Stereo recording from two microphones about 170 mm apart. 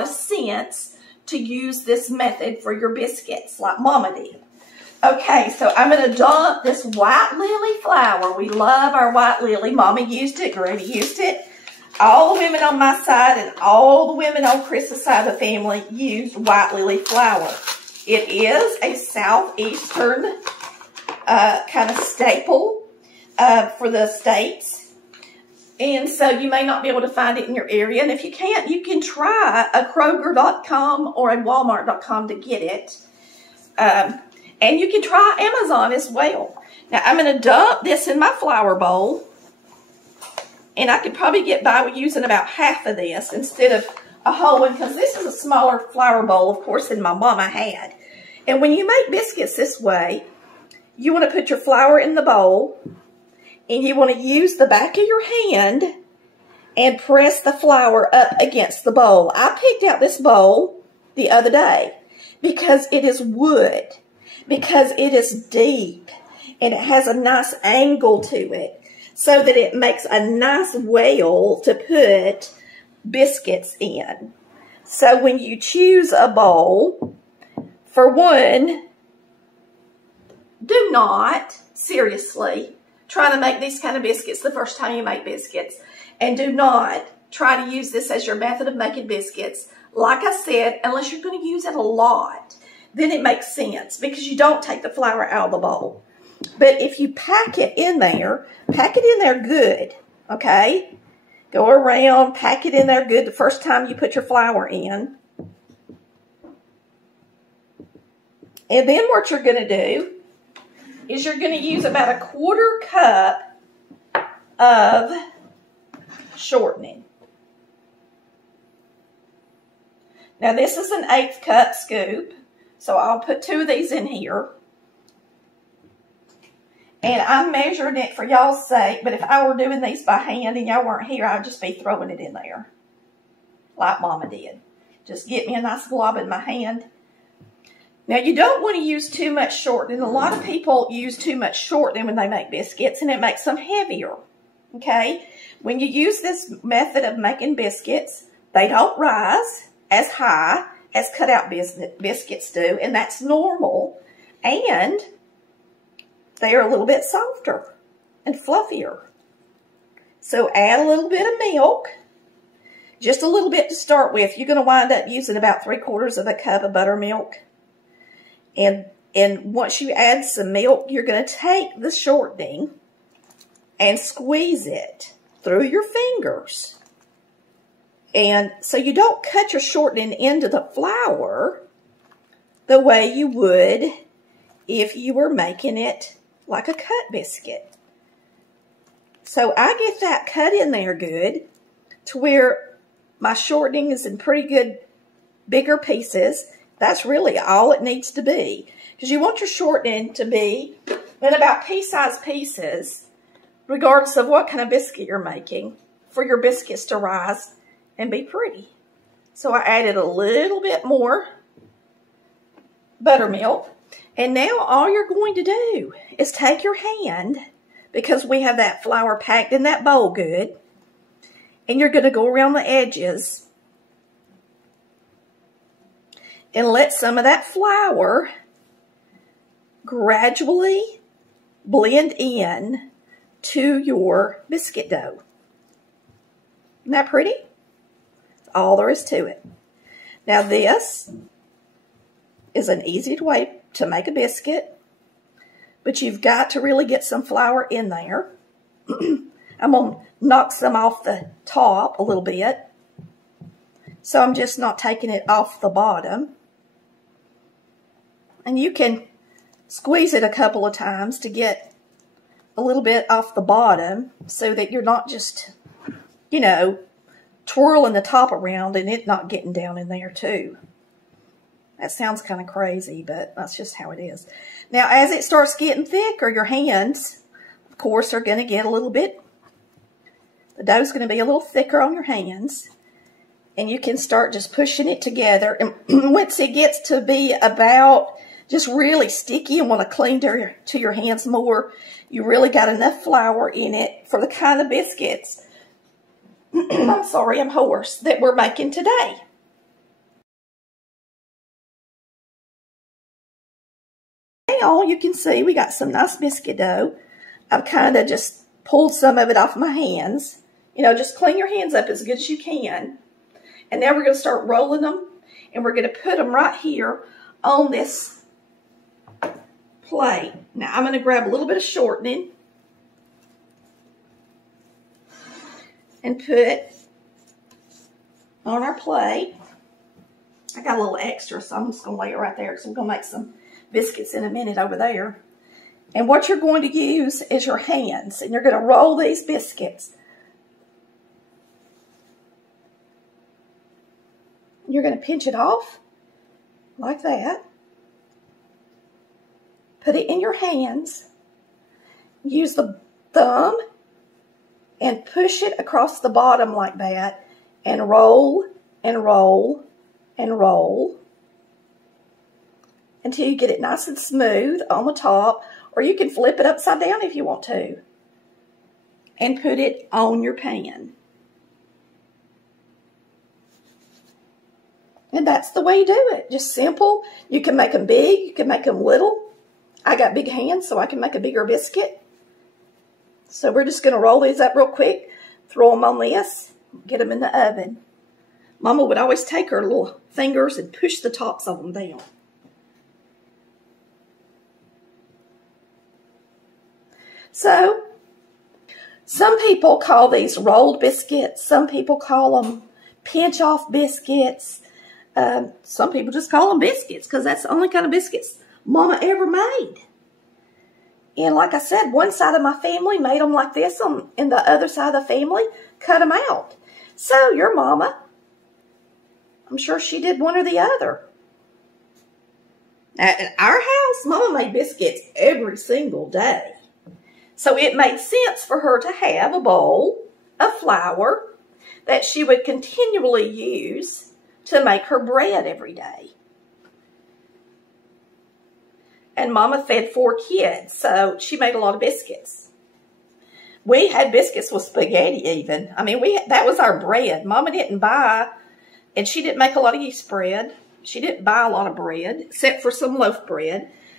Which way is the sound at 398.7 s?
20° left (ahead or behind).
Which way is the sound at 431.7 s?
10° left (ahead or behind).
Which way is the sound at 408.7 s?
15° right (ahead or behind).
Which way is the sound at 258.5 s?
15° left (ahead or behind).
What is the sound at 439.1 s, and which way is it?
Speech, 10° left (ahead or behind).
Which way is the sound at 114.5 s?
Centre (ahead or behind).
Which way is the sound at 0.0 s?
Centre (ahead or behind).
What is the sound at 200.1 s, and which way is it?
Speech, centre (ahead or behind).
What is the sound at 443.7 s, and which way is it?
Speech, 15° left (ahead or behind).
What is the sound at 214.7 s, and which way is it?
A woman's voice, 10° left (ahead or behind).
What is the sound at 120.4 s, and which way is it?
A woman's voice, centre (ahead or behind).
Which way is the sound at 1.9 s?
Centre (ahead or behind).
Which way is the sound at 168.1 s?
15° left (ahead or behind).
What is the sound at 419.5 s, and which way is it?
Speech, 15° left (ahead or behind).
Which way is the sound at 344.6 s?
20° left (ahead or behind).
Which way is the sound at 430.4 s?
10° left (ahead or behind).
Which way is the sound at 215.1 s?
5° left (ahead or behind).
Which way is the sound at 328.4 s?
5° left (ahead or behind).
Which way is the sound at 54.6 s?
30° left (ahead or behind).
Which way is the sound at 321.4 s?
10° left (ahead or behind).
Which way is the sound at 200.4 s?
20° right (ahead or behind).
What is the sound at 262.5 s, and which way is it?
Speech, 20° left (ahead or behind).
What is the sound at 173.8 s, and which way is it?
A woman's voice, 15° left (ahead or behind).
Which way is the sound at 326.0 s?
Centre (ahead or behind).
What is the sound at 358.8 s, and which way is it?
Speech, 20° left (ahead or behind).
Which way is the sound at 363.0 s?
15° left (ahead or behind).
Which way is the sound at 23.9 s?
10° right (ahead or behind).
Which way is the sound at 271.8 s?
15° left (ahead or behind).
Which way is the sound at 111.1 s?
15° right (ahead or behind).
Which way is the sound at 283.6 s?
20° left (ahead or behind).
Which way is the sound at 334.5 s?
20° left (ahead or behind).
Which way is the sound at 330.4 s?
15° right (ahead or behind).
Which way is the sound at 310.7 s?
15° left (ahead or behind).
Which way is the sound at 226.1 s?
15° left (ahead or behind).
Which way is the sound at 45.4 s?
10° right (ahead or behind).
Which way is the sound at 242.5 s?
20° left (ahead or behind).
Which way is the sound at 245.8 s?
20° left (ahead or behind).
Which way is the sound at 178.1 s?
15° left (ahead or behind).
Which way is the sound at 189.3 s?
15° left (ahead or behind).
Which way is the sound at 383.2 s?
20° left (ahead or behind).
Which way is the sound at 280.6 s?
15° left (ahead or behind).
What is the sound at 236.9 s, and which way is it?
A woman's voice, 15° left (ahead or behind).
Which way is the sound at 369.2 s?
20° left (ahead or behind).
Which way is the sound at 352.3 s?
15° left (ahead or behind).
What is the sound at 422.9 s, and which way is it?
Speech, 5° left (ahead or behind).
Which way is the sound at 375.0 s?
25° left (ahead or behind).